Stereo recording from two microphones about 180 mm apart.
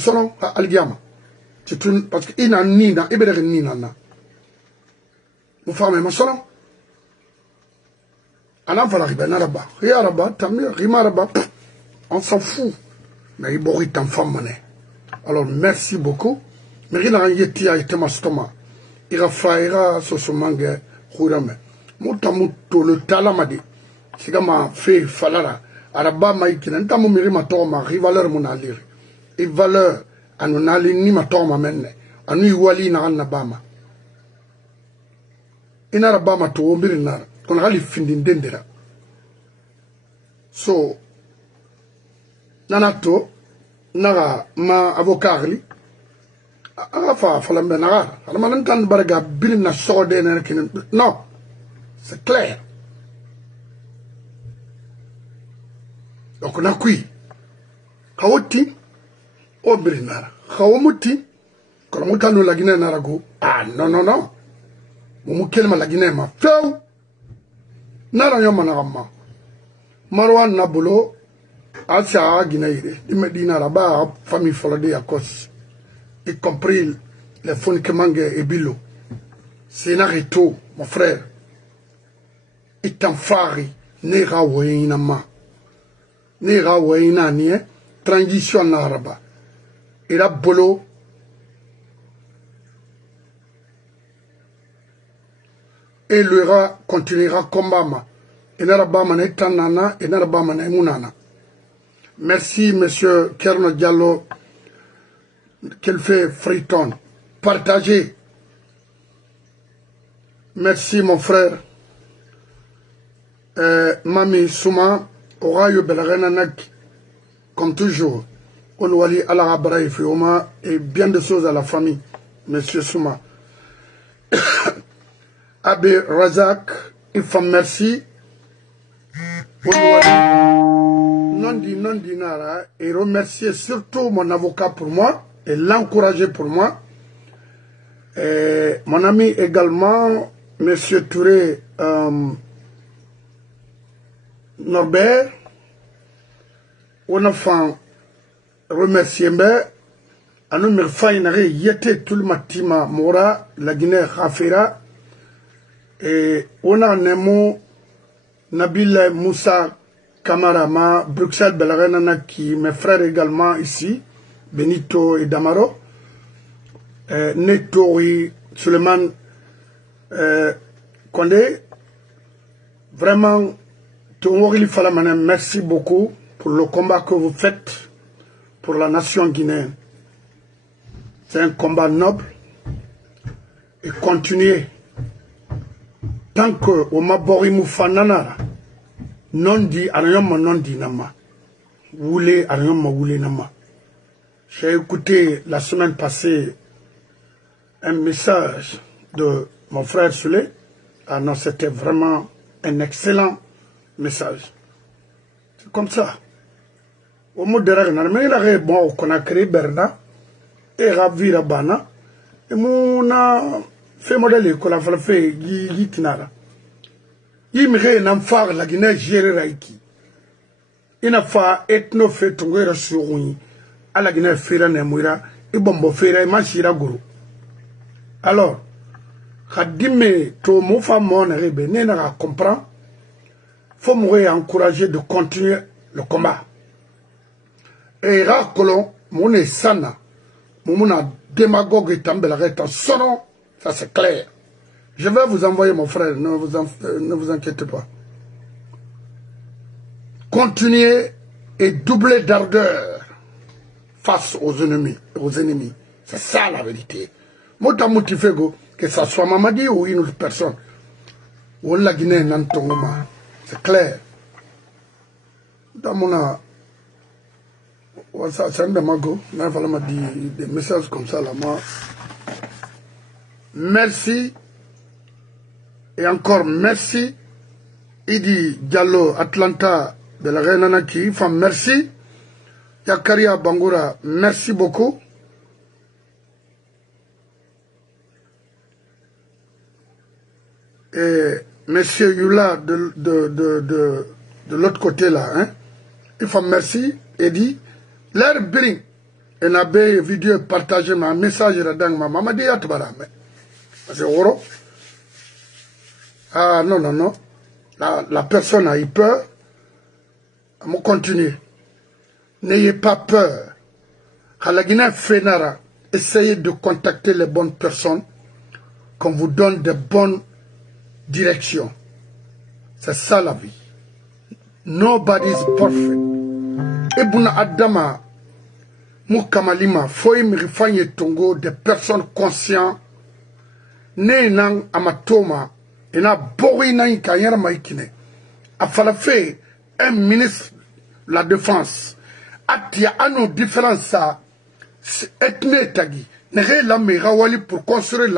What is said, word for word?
sono algiama ci tun parce que ina nina ibere nina na mu fame ma sono ana fala riba na rabba ya rabba tammi rima rabba on s'en fout mais il boit tant femme mané alors merci beaucoup mais il a yeti a été ma stoma il a faira so so manga khurame mutamu to le talamadi sigama fe falara araba maikina ntamu mirima toma rivaleur monalir et valeur anonali ni matoma menne anu wali na annabama ina rabama to mbirina kon hali findin dendera so nanato naga ma avocatli afa falambe naga almanan kan barga birina sode na kin non c'est clair donc na kui kawoti o birina kawomuti kono mutano lagine narago ah non non non mu kelma lagine ma few nara yoma na gamma marwan nabulo acha ginaire di medina raba famille folode akos y compris les fonds que mangue et bilo c'est narito mon frère itanfari ne rawoina ma ne rawoina ni transition na raba ira bolo et le rat continuera combat et n'arabama ne tanana et n'arabama ne munana. Merci monsieur Kerno Diallo qu'elle fait Freeton. Partagez. Merci mon frère. Euh, Mami Souma Orayo Belrenanak comme toujours. Olwali Alara Braïf et bien de choses à la famille. Monsieur Souma. Abbé Razak, il faut merci. Non dit, non dit, nara, et remercier surtout mon avocat pour moi et l'encourager pour moi. Et mon ami également, monsieur Touré euh, Norbert, on a fait remercier, mais à nous me faire yete tout le matin, Mora, la Guinée, Rafera. Et on a un mot Nabil Moussa Kamarama, Bruxelles, Belarena, qui mes frères également ici, Benito et Damaro, euh, Netori, Suleiman euh, Kondé, vraiment, merci beaucoup pour le combat que vous faites pour la nation guinéenne. C'est un combat noble et continuez. Tant que au mabori mufanana non dit arayama non dit nama wule arayama wule nama J'ai écouté la semaine passée un message de mon frère Souley. Ah non, c'était vraiment un excellent message. C'est comme ça. Au mot de Ragnar, mais il a bon qu'on a créé Berna et Ravira Bana. Et mon a fait modèle qu'on a fait Yitinara. Il me ré n'en faire la Guinée gérée Raiki. Il n'a pas ethno fait tomber sur lui. À la Guinée Fira Nemura et Bombo Fira et Machira Guru. Alors, Kadime to mo famon rebe nena comprend. Faut mourir encourager de continuer le combat. Et racolon mon sana, mon démagogue et tambelare sonon, ça c'est clair. Je vais vous envoyer mon frère, ne vous, en, euh, ne vous inquiétez pas. Continuez et doublez d'ardeur face aux ennemis, aux ennemis. C'est ça la vérité. Mota motifego, que ça soit Mamadi ou une autre personne. Ou la Guinée n'entongoma. C'est clair. Dans mon ça c'est un démago. Mais il fallait me dire des messages comme ça là. Moi. Merci. Et encore merci. Idi Diallo, Atlanta de la Renanaki. Femme, merci. Yakaria Bangoura, merci beaucoup. Et monsieur Yula de, de, de, de, de l'autre côté là, hein, il faut merci et dit, l'air bring, et n'a pas vidéo partagé ma message là-dedans, ma maman dit à toi là, mais c'est oro. Ah non, non, non, la, la personne a eu peur, on continue. N'ayez pas peur. À la Guinée Fénara, essayez de contacter les bonnes personnes, qu'on vous donne de bonnes direction. C'est ça la vie. Nobody is perfect. Ebuna Adama, Moukamalima, faut me refagner Tongo des personnes conscientes. Ne nang amatoma, et na bori na inkayera maikine. A fallu faire un ministre de la défense. Atia à nos différences, ethné tagi. Ne ré la mera wali pour construire la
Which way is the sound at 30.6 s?
20° right (ahead or behind).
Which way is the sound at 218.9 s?
10° right (ahead or behind).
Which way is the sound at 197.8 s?
10° right (ahead or behind).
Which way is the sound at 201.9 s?
25° right (ahead or behind).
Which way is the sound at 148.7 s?
15° right (ahead or behind).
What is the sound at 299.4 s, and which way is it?
Speech, 25° right (ahead or behind).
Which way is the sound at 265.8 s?
15° right (ahead or behind).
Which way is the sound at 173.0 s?
10° right (ahead or behind).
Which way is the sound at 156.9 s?
15° right (ahead or behind).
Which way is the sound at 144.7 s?
10° right (ahead or behind).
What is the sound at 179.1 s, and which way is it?
Speech, 10° right (ahead or behind).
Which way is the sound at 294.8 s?
25° right (ahead or behind).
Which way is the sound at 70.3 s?
10° right (ahead or behind).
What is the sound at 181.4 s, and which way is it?
Speech, 15° right (ahead or behind).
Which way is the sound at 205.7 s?
10° right (ahead or behind).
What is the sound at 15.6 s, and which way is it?
Speech, 10° right (ahead or behind).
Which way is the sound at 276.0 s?
10° right (ahead or behind).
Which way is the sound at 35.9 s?
10° right (ahead or behind).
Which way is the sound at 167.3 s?
15° right (ahead or behind).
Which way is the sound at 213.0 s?
15° right (ahead or behind).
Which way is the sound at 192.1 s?
10° right (ahead or behind).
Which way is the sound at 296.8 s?
20° right (ahead or behind).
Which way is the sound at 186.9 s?
10° right (ahead or behind).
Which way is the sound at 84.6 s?
15° right (ahead or behind).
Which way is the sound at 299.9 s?
10° right (ahead or behind).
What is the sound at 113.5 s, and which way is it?
Speech, 10° right (ahead or behind).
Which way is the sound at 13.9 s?
10° right (ahead or behind).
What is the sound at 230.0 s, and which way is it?
A man's voice, 10° right (ahead or behind).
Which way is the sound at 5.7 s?
10° right (ahead or behind).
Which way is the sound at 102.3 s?
25° right (ahead or behind).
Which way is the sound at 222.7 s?
15° right (ahead or behind).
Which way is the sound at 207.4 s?
15° right (ahead or behind).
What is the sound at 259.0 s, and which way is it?
Speech, 10° right (ahead or behind).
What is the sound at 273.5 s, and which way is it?
Speech, 15° right (ahead or behind).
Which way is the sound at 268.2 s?
15° right (ahead or behind).